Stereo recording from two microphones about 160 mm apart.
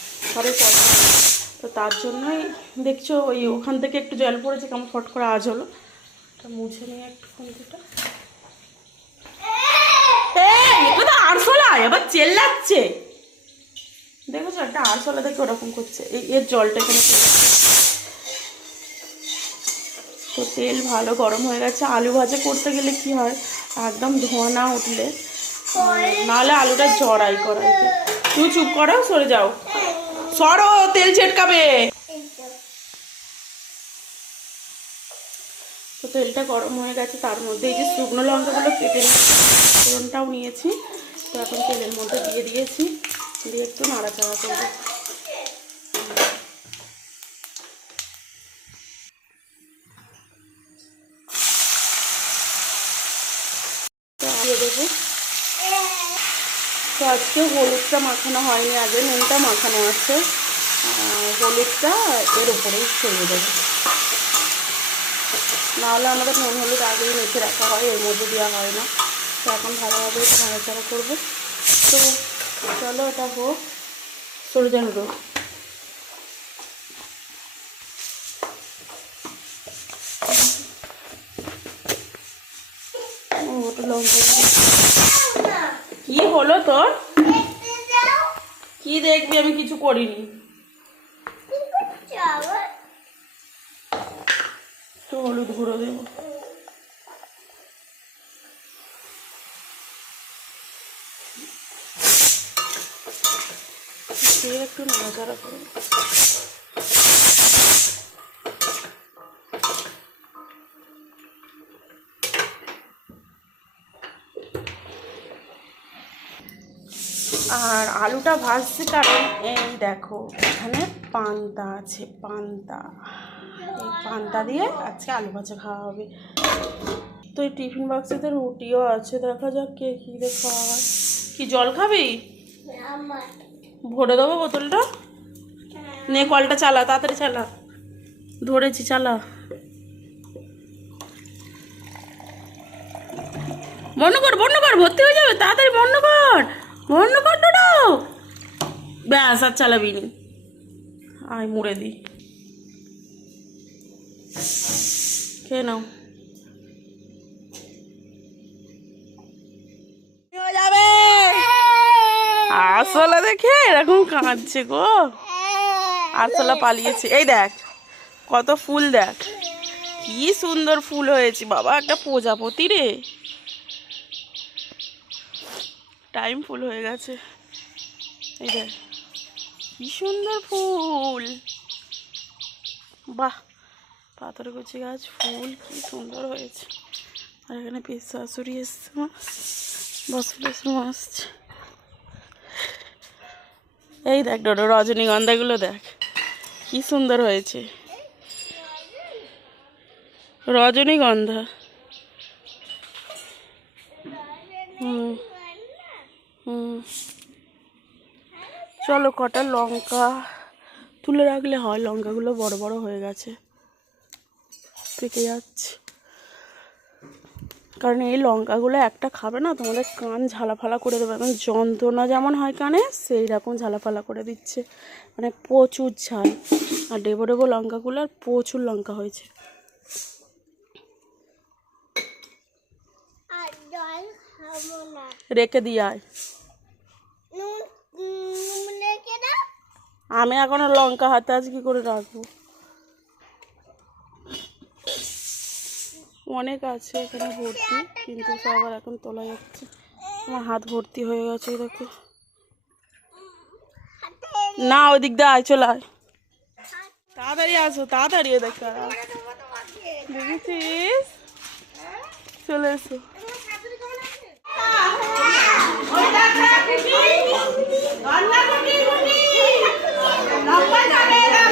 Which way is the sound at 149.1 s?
25° left (ahead or behind).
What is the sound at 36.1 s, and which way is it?
Speech, 25° right (ahead or behind).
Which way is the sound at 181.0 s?
15° right (ahead or behind).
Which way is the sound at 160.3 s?
55° left (ahead or behind).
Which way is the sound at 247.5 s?
70° left (ahead or behind).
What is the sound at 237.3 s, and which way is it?
A child's voice, 40° left (ahead or behind).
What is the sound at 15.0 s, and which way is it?
Speech, 20° right (ahead or behind).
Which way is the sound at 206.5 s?
15° left (ahead or behind).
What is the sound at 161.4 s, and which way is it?
Baby cry, 5° left (ahead or behind).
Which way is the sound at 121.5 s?
5° right (ahead or behind).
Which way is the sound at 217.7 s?
15° right (ahead or behind).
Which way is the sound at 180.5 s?
25° right (ahead or behind).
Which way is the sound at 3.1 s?
10° right (ahead or behind).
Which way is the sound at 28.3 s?
20° right (ahead or behind).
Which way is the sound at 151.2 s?
5° left (ahead or behind).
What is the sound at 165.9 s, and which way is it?
Baby cry, 15° left (ahead or behind).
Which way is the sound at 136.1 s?
5° right (ahead or behind).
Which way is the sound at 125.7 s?
10° right (ahead or behind).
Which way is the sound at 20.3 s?
5° right (ahead or behind).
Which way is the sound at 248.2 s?
80° left.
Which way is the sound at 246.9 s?
70° right (ahead or behind).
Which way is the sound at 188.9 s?
20° left (ahead or behind).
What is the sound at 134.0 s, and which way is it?
Speech, 25° left (ahead or behind).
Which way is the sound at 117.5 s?
5° right (ahead or behind).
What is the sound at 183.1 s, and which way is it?
Speech, centre (ahead or behind).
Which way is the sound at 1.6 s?
5° right (ahead or behind).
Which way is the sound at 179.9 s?
5° right (ahead or behind).